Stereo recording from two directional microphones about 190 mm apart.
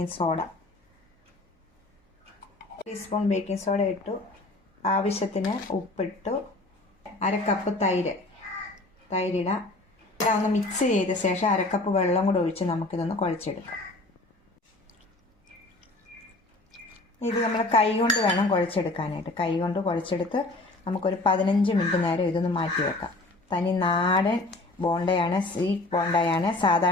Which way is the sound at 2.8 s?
35° left (ahead or behind).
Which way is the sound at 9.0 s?
35° left (ahead or behind).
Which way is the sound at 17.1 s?
30° left (ahead or behind).